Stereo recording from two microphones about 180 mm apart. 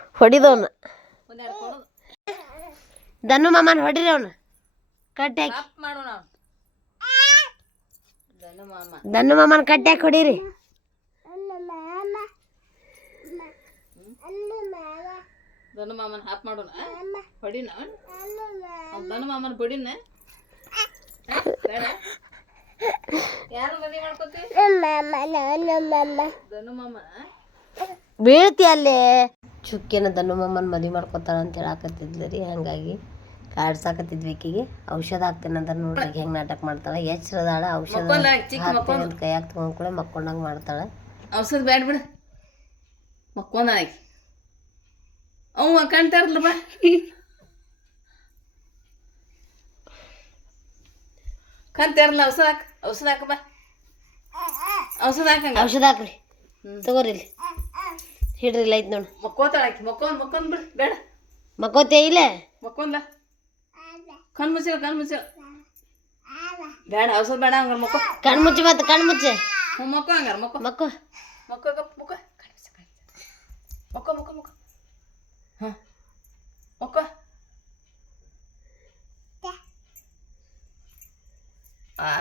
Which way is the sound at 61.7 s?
5° right (ahead or behind).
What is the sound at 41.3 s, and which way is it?
A woman's voice, 60° left (ahead or behind).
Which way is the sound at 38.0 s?
65° left (ahead or behind).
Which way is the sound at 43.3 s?
60° left (ahead or behind).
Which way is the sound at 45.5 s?
60° left (ahead or behind).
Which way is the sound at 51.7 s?
55° left (ahead or behind).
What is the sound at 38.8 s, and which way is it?
A woman's voice, 15° left (ahead or behind).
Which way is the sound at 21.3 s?
25° right (ahead or behind).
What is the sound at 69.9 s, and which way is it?
Speech, 50° left (ahead or behind).